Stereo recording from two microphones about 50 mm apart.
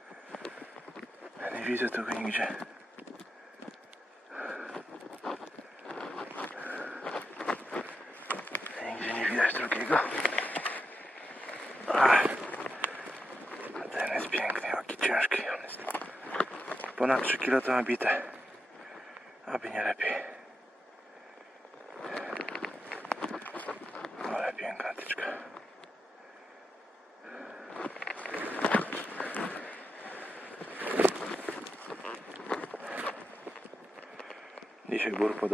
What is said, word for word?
Nie widzę tego nigdzie. Nigdzie nie widać drugiego. Ach. Ten jest piękny, jaki ciężki. On jest ponad trzy kilo to ma bite. Aby nie lepiej. Ale piękna tyczka. Dzisiaj bór poda.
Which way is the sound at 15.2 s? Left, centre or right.
Left.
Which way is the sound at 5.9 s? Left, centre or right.
Centre.